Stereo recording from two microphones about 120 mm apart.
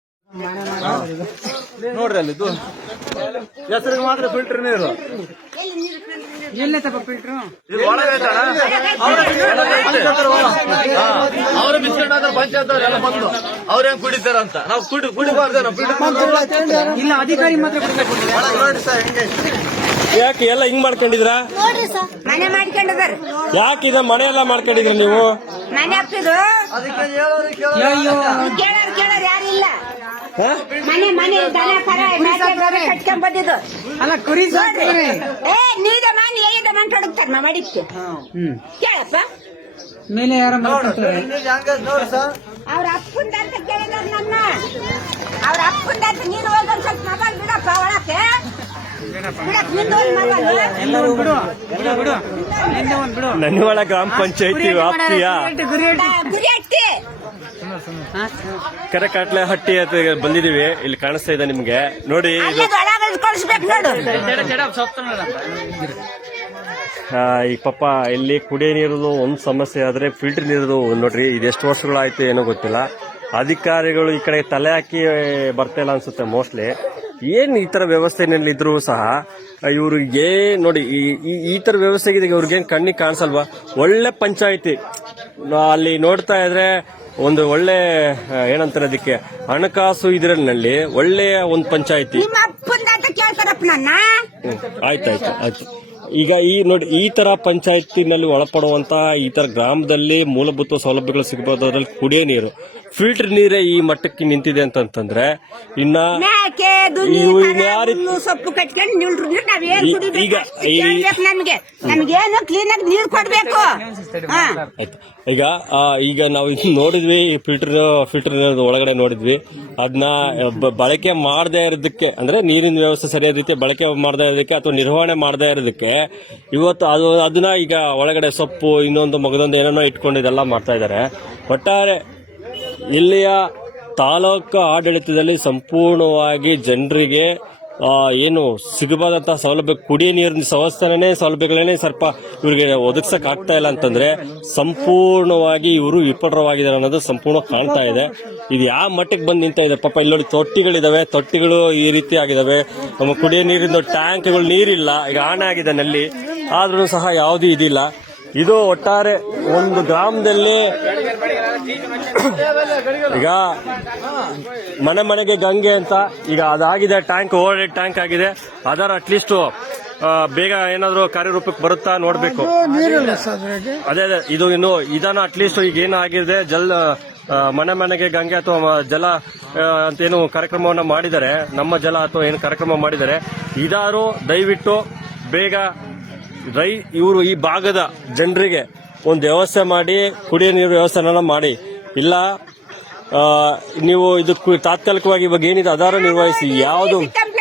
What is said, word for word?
ನೋಡ್ರಿ ಅಲ್ಲಿ ಹೆಸರಿಗೆ ಮಾತ್ರ ಫಿಲ್ಟರ್ ನೀರು ಎಲ್ಲೈತಪ್ಪ ಫಿಲ್ಟ್ರು ಅವ್ರ ಬಿಸ್ಕೆಟ್ ಹಾಕೋ ಪಂಚಾಯತ್ ಅವ್ರೆಲ್ಲ ಬಂದು ಅವ್ರೇನ್ ಕುಡಿತಾರಂತ ನಾವು ಕುಡಿ ಕುಡಿಬಾರ್ದು ಇಲ್ಲ ಅಧಿಕಾರಿ ಮಾತ್ರ ನೋಡಿ ಸರ್ ಹೆಂಗೆ ಯಾಕೆ ಎಲ್ಲ ಹಿಂಗ್ ಮಾಡ್ಕೊಂಡಿದ್ರ ಮನೆ ಮಾಡ್ಕೊಂಡಿದಾರ ಯಾಕೆ ಇದ ಮನೆ ಎಲ್ಲ ಮಾಡ್ಕೊಂಡಿದ್ರ ನೀವು ಮನೆ ಹಾಕ್ತಿದ್ರು ಕೇಳೋರು ಯಾರಿಲ್ಲ ಮನೆ ಮನೆ ದನ ಕರ ಕಟ್ಕೊಂಡ್ ಬಂದಿದ್ದು ಅಲ್ಲ ಕುರಿ ಏ ನೀದ ಮನೆ ಏದ ಮಂಟ ಹುಡುಕ್ತಾರ ಮಾ ಮಾಡಿತ್ತು ಕೇಳಪ್ಪ ಮೇಲೆ ಯಾರ ನೋಡಿ ಸರ್ ಅವ್ರ ಅಪ್ಪಂದ ಅಂತ ಕೇಳಿದಾರ ನನ್ನ ಅವ್ರ ಅಪ್ಪಂದ ಅಂತ ನೀನು ಹೋಗೊಂದ್ ಸ್ವಲ್ಪ ಮೊಬೈಲ್ ಬಿಡಪ್ಪ ಒಳಕ್ಕೆ ನನ್ನಿವಾಳ ಗ್ರಾಮ ಪಂಚಾಯತಿ ವ್ಯಾಪ್ತಿಯ ಕರಕಾಟ್ಲೆ ಹಟ್ಟಿ ಬಂದಿದೀವಿ. ಇಲ್ಲಿ ಕಾಣಿಸ್ತಾ ಇದೆ ನಿಮ್ಗೆ ನೋಡಿ. ಈ ಪಾಪ ಇಲ್ಲಿ ಕುಡಿಯೋ ನೀರದು ಒಂದ್ ಸಮಸ್ಯೆ ಆದ್ರೆ ಫಿಲ್ಟರ್ ನೀರದು ನೋಡ್ರಿ ಇದೆಷ್ಟು ವರ್ಷಗಳಾಯ್ತು ಏನೋ ಗೊತ್ತಿಲ್ಲ. ಅಧಿಕಾರಿಗಳು ಈ ಕಡೆ ತಲೆ ಹಾಕಿ ಬರ್ತಾ ಇಲ್ಲ ಅನ್ಸುತ್ತೆ ಮೋಸ್ಟ್ಲಿ. ಏನ್ ಈ ತರ ವ್ಯವಸ್ಥೆನಲ್ಲಿದ್ರು ಸಹ ಇವ್ರಿಗೆ ನೋಡಿ ಈ ತರ ವ್ಯವಸ್ಥೆಗೆ ಇವ್ರಿಗೇನ್ ಕಣ್ಣಿಗೆ ಕಾಣಿಸಲ್ವಾ? ಒಳ್ಳೆ ಪಂಚಾಯಿತಿ ಅಲ್ಲಿ ನೋಡ್ತಾ ಇದ್ರೆ ಒಂದು ಒಳ್ಳೆ ಏನಂತಾರೆ ಅದಕ್ಕೆ ಹಣಕಾಸು ಇದರಲ್ಲಿ ಒಳ್ಳೆಯ ಒಂದು ಪಂಚಾಯಿತಿ. ಆಯ್ತಾಯ್ತು ಆಯ್ತು. ಈಗ ಈ ನೋಡಿ ಈ ತರ ಪಂಚಾಯತಿನಲ್ಲಿ ಒಳಪಡುವಂತ ಈ ತರ ಗ್ರಾಮದಲ್ಲಿ ಮೂಲಭೂತ ಸೌಲಭ್ಯಗಳು ಸಿಗಬಹುದು. ಅದ್ರಲ್ಲಿ ಕುಡಿಯೋ ನೀರು, ಫಿಲ್ಟರ್ ನೀರೇ ಈ ಮಟ್ಟಕ್ಕೆ ನಿಂತಿದೆ ಅಂತಂದ್ರೆ ಇನ್ನ ಸೊಪ್ಪು ಕಟ್ಕೊಂಡು ಈಗ ಈಗ ಈಗ ನಾವು ನೋಡಿದ್ವಿ ಫಿಲ್ಟರ್ ಫಿಲ್ಟರ್ ಒಳಗಡೆ ನೋಡಿದ್ವಿ. ಅದನ್ನ ಬಳಕೆ ಮಾಡದೇ ಇರೋದಕ್ಕೆ ಅಂದ್ರೆ ನೀರಿನ ವ್ಯವಸ್ಥೆ ಸರಿಯಾದ ರೀತಿ ಬಳಕೆ ಮಾಡದೇ ಇರೋದಕ್ಕೆ ಅಥವಾ ನಿರ್ವಹಣೆ ಮಾಡದೇ ಇರೋದಕ್ಕೆ ಇವತ್ತು ಅದು ಅದನ್ನ ಈಗ ಒಳಗಡೆ ಸೊಪ್ಪು ಇನ್ನೊಂದು ಮಗದೊಂದು ಏನೇನೋ ಇಟ್ಕೊಂಡು ಇದೆಲ್ಲ ಮಾಡ್ತಾ ಇದ್ದಾರೆ. ಒಟ್ಟಾರೆ ಇಲ್ಲಿಯ ತಾಲೂಕು ಆಡಳಿತದಲ್ಲಿ ಸಂಪೂರ್ಣವಾಗಿ ಜನರಿಗೆ ಏನು ಸಿಗಬಾರ್ದಂತಹ ಸೌಲಭ್ಯ ಕುಡಿಯ ನೀರಿನ ವ್ಯವಸ್ಥೆನೇ ಸೌಲಭ್ಯಗಳನ್ನೇ ಸ್ವಲ್ಪ ಇವರಿಗೆ ಒದಗಿಸಕ್ ಆಗ್ತಾ ಇಲ್ಲ ಅಂತಂದ್ರೆ ಸಂಪೂರ್ಣವಾಗಿ ಇವರು ವಿಫಲವಾಗಿದ್ದಾರೆ ಅನ್ನೋದು ಸಂಪೂರ್ಣ ಕಾಣ್ತಾ ಇದೆ. ಇದು ಯಾವ ಮಟ್ಟಕ್ಕೆ ಬಂದು ನಿಂತ ಇದೆ ಪಾಪ. ಇಲ್ಲಿ ನೋಡಿ ತೊಟ್ಟಿಗಳಿದಾವೆ, ತೊಟ್ಟಿಗಳು ಈ ರೀತಿ ಆಗಿದಾವೆ. ನಮ್ಮ ಕುಡಿಯ ನೀರಿನ ಟ್ಯಾಂಕ್ಗಳು ನೀರಿಲ್ಲ, ಈಗ ಆಣೆ ಆಗಿದೆ ನಲ್ಲಿ, ಆದ್ರೂ ಸಹ ಯಾವುದೂ ಇದಿಲ್ಲ. ಇದು ಒಟ್ಟಾರೆ ಒಂದು ಗ್ರಾಮದಲ್ಲಿ ಈಗ ಮನೆ ಮನೆಗೆ ಗಂಗೆ ಅಂತ ಈಗ ಅದಾಗಿದೆ, ಟ್ಯಾಂಕ್ ಓವರ್ ಹೆಡ್ ಟ್ಯಾಂಕ್ ಆಗಿದೆ. ಅದರ ಅಟ್ಲೀಸ್ಟ್ ಬೇಗ ಏನಾದ್ರು ಕಾರ್ಯರೂಪಕ್ಕೆ ಬರುತ್ತಾ ನೋಡ್ಬೇಕು. ಅದೇ ಅದೇ ಇದು ಇನ್ನು ಇದನ್ನ ಅಟ್ಲೀಸ್ಟ್ ಈಗ ಏನಾಗಿದೆ ಜಲ್ ಮನೆ ಮನೆಗೆ ಗಂಗೆ ಅಥವಾ ಜಲ ಅಂತೇನು ಕಾರ್ಯಕ್ರಮವನ್ನ ಮಾಡಿದ್ದಾರೆ, ನಮ್ಮ ಜಲ ಅಥವಾ ಏನು ಕಾರ್ಯಕ್ರಮ ಮಾಡಿದ್ದಾರೆ, ಇದಾರು ದಯವಿಟ್ಟು ಬೇಗ ರೈ ಇವರು ಈ ಭಾಗದ ಜನರಿಗೆ ಒಂದು ವ್ಯವಸ್ಥೆ ಮಾಡಿ ಕುಡಿಯೋ ನೀರು ವ್ಯವಸ್ಥೆನ ಮಾಡಿ. ಇಲ್ಲ ನೀವು ಇದು ತಾತ್ಕಾಲಿಕವಾಗಿ ಇವಾಗ ಏನಿದೆ ಅದಾರು ನಿರ್ವಹಿಸಿ. ಯಾವುದು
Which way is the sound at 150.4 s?
45° left (ahead or behind).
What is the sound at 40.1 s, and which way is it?
A man's voice, 20° left (ahead or behind).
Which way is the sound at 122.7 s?
80° left.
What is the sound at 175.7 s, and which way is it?
A man's voice, 20° right (ahead or behind).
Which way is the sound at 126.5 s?
65° left (ahead or behind).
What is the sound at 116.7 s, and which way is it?
A man's voice, 70° left (ahead or behind).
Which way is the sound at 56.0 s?
55° right (ahead or behind).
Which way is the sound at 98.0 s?
90° left.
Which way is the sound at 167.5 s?
10° right (ahead or behind).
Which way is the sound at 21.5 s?
15° right (ahead or behind).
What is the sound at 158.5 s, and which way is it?
A man's voice, 15° left (ahead or behind).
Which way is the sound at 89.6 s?
40° left (ahead or behind).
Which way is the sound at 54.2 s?
Centre (ahead or behind).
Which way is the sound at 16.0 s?
30° left (ahead or behind).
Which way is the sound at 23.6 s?
50° left (ahead or behind).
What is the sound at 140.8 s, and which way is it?
Speech, 60° left (ahead or behind).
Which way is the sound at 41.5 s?
Centre (ahead or behind).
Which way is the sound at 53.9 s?
25° right (ahead or behind).